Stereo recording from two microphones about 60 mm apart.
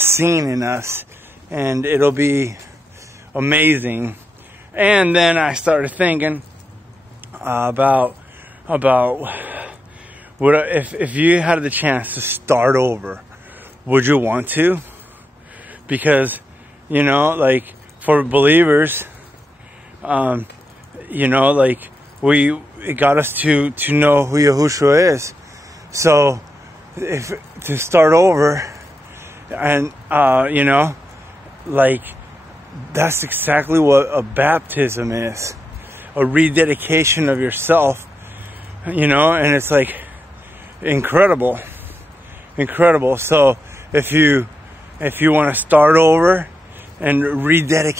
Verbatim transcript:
seen in us, and it'll be amazing. And then I started thinking uh, about about what if if you had the chance to start over, would you want to? Because, you know, like for believers, um, you know, like we it got us to to know who Yahushua is. So if to start over, and uh, you know, like that's exactly what a baptism is, a rededication of yourself, you know, and it's like incredible, incredible. So if you if you want to start over and rededicate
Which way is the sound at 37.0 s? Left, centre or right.
Right.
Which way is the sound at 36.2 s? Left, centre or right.
Right.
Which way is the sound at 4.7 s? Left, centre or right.
Right.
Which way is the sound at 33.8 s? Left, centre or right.
Right.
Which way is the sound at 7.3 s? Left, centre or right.
Right.